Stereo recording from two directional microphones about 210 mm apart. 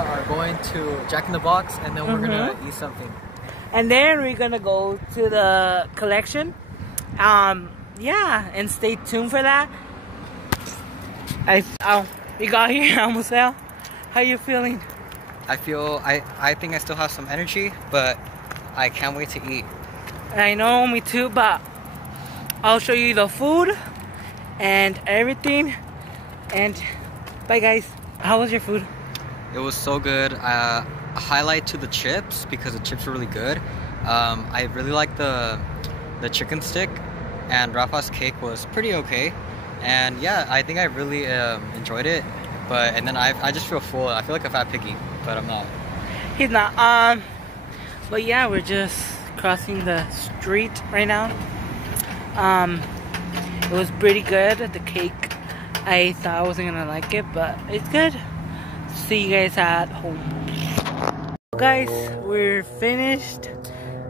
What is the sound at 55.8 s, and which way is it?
Speech, 5° right (ahead or behind).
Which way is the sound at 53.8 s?
Centre (ahead or behind).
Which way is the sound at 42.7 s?
30° left (ahead or behind).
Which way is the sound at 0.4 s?
20° left (ahead or behind).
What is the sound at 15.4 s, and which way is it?
Speech, 20° left (ahead or behind).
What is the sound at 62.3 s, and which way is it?
Music, 15° left (ahead or behind).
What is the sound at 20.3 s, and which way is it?
Speech, centre (ahead or behind).